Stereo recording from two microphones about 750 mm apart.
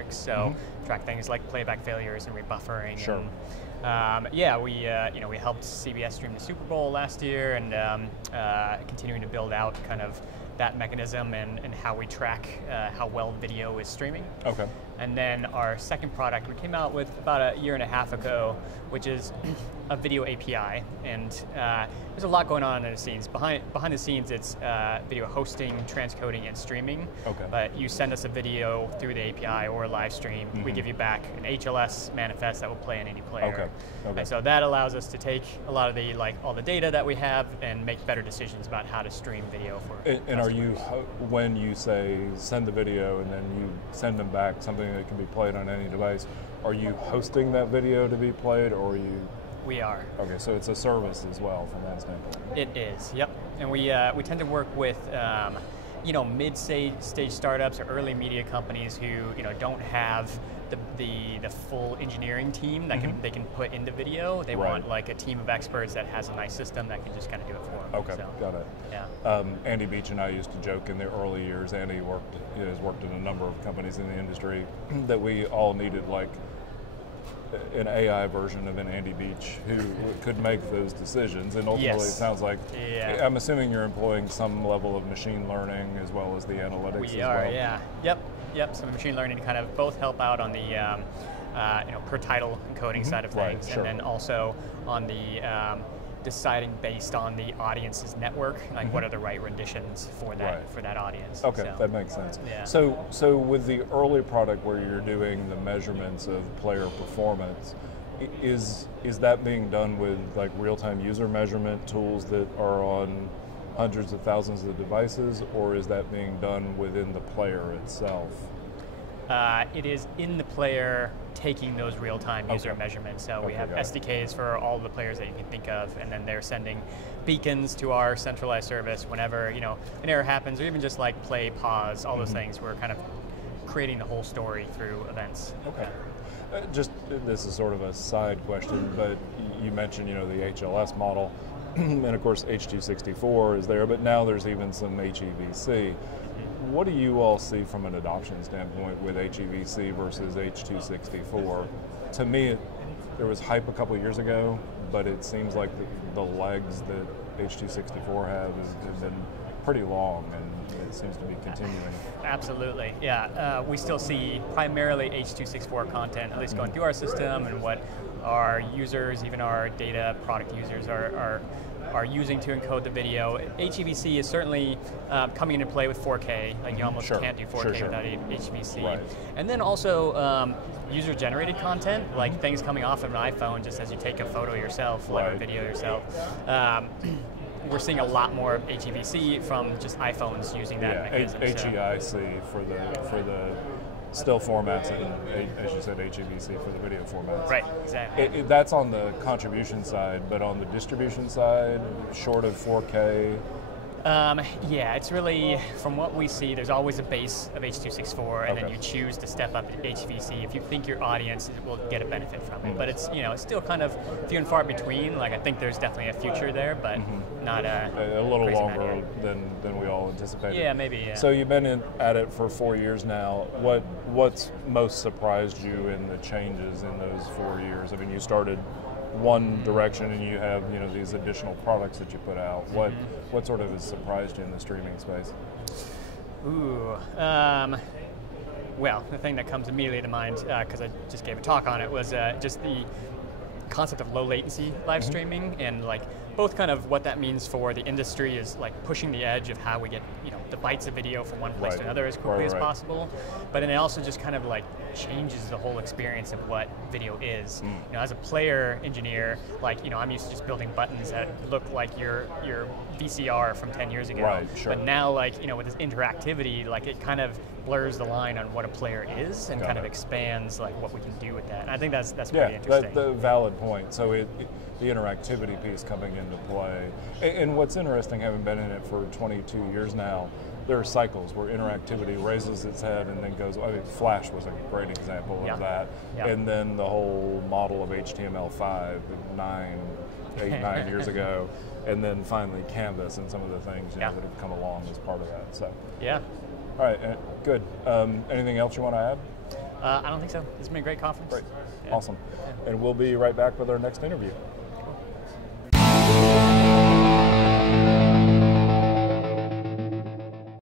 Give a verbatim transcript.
So mm-hmm. track things like playback failures and rebuffering. Sure. And, um, yeah, we uh, you know we helped C B S stream the Super Bowl last year, and um, uh, continuing to build out kind of that mechanism and, and how we track uh, how well video is streaming. Okay. And then our second product we came out with about a year and a half ago, which is a video A P I. And uh, there's a lot going on in the scenes. Behind behind the scenes, it's uh, video hosting, transcoding, and streaming. Okay. But you send us a video through the A P I or a live stream, mm-hmm. we give you back an H L S manifest that will play in any player. Okay. Okay. And so that allows us to take a lot of the like all the data that we have and make better decisions about how to stream video for. And, and are you when you say send the video and then you send them back something that can be played on any device, are you hosting that video to be played, or are you? We are. Okay, so it's a service as well from that standpoint. It is, yep. And we uh, we tend to work with um, you know mid-stage stage startups or early media companies who you know don't have the the, the full engineering team that mm-hmm. can they can put into video. They right. want like a team of experts that has a nice system that can just kind of do it for them. Okay, so, got it. Yeah. Um, Andy Beach and I used to joke in the early years. Andy worked you know, has worked in a number of companies in the industry that we all needed like an A I version of an Andy Beach who could make those decisions, and ultimately yes. it sounds like, yeah. I'm assuming you're employing some level of machine learning as well as the analytics we as are, well. Yeah, yep, yep, some machine learning to kind of both help out on the um, uh, you know, per title encoding mm-hmm. side of things, right, sure. and then also on the um, deciding based on the audience's network, like mm-hmm. what are the right renditions for that right. for that audience. Okay, so, that makes sense. Yeah. So, so with the early product where you're doing the measurements of player performance, is is that being done with like real-time user measurement tools that are on hundreds of thousands of devices, or is that being done within the player itself? Uh, it is in the player taking those real-time okay. user measurements. So okay, we have S D Ks it. for all the players that you can think of, and then they're sending beacons to our centralized service whenever you know an error happens, or even just like play, pause, all mm-hmm. those things. We're kind of creating the whole story through events. Okay. Uh, just this is sort of a side question, but you mentioned you know the H L S model, and of course H two sixty-four is there, but now there's even some H E V C. What do you all see from an adoption standpoint with H E V C versus H two sixty-four? To me, it, there was hype a couple of years ago, but it seems like the, the legs that H two sixty-four have has, have been pretty long. And It seems to be continuing. Absolutely, yeah. Uh, we still see primarily H two sixty-four content, at least going through our system, and what our users, even our data product users, are, are are using to encode the video. H E V C is certainly uh, coming into play with four K. Like you almost sure. can't do four K sure, sure. without H E V C. Right. And then also um, user-generated content, like things coming off of an iPhone just as you take a photo yourself, like right. a video yourself. Um, we're seeing a lot more H E V C from just iPhones using that yeah, mechanism. H E I C so. for the for the still formats, and as you said, H E V C for the video formats. Right, exactly. It, it, that's on the contribution side, but on the distribution side, short of four K? Um, yeah, it's really, from what we see, there's always a base of H two sixty-four, and okay. then you choose to step up H E V C if you think your audience will get a benefit from it. Mm-hmm. But it's, you know, it's still kind of few and far between. Like, I think there's definitely a future there, but mm-hmm. not a A, a little longer than, than we all anticipated. Yeah, maybe, yeah. So you've been in, at it for four years now. What What's most surprised you in the changes in those four years? I mean, you started one direction, and you have, you know, these additional products that you put out. What mm-hmm. what sort of has surprised you in the streaming space? Ooh, um, well, the thing that comes immediately to mind, because uh, I just gave a talk on it, was uh, just the concept of low latency live mm-hmm. streaming, and like both kind of what that means for the industry is like pushing the edge of how we get, you know, the bytes of video from one place right. to another as quickly right, as right. possible. But then it also just kind of like changes the whole experience of what video is. Mm. You know, as a player engineer, like, you know, I'm used to just building buttons that look like your your V C R from ten years ago. Right, sure. But now, like, you know, with this interactivity, like it kind of blurs the line on what a player is and Got kind it. of expands like what we can do with that. And I think that's that's pretty yeah, interesting. Yeah, that's a valid point. So it, it, the interactivity piece coming into play. And, and what's interesting, having been in it for twenty-two years now, there are cycles where interactivity raises its head and then goes, I mean, Flash was a great example yeah. of that. Yeah. And then the whole model of H T M L five, nine, eight, nine years ago, and then finally Canvas and some of the things you know, yeah. that have come along as part of that. So yeah. All right, uh, good. Um, anything else you want to add? Uh, I don't think so. This has been a great conference. Great. Yeah. Awesome. Yeah. And we'll be right back with our next interview.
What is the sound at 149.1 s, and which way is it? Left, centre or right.
Speech, left.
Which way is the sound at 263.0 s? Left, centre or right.
Right.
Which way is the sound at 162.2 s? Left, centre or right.
Right.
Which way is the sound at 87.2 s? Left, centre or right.
Right.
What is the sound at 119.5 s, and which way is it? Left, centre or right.
Speech, right.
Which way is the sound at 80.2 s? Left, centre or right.
Left.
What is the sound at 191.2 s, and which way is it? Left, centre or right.
A man's voice, left.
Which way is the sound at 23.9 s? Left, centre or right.
Right.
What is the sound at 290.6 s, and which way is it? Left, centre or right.
Speech, left.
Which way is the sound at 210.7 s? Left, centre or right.
Right.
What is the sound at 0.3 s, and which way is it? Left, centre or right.
Speech, right.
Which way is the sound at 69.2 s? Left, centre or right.
Left.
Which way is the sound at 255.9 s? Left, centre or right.
Right.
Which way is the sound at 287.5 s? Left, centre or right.
Left.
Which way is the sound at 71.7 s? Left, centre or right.
Left.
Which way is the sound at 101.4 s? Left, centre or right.
Left.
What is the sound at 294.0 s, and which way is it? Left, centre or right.
A man's voice, right.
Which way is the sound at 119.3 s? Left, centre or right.
Right.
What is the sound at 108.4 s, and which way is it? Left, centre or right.
Speech, left.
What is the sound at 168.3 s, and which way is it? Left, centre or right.
Speech, right.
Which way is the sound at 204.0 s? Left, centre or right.
Right.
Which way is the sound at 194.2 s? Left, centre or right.
Left.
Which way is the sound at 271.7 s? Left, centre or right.
Right.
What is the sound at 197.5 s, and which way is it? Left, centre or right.
A man's voice, right.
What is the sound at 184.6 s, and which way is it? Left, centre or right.
Speech, right.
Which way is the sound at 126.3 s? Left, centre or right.
Right.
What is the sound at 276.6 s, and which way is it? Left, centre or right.
Speech, left.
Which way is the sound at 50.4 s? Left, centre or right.
Left.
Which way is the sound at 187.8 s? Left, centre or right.
Right.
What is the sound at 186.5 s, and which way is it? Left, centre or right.
Speech, right.